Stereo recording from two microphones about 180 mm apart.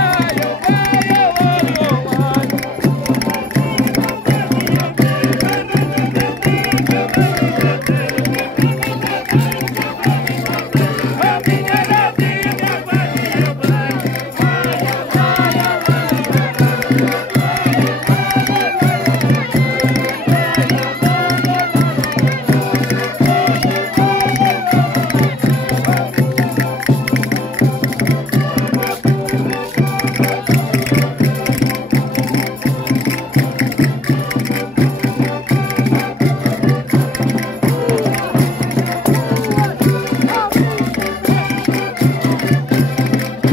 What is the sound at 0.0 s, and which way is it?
Music, 60° left (ahead or behind).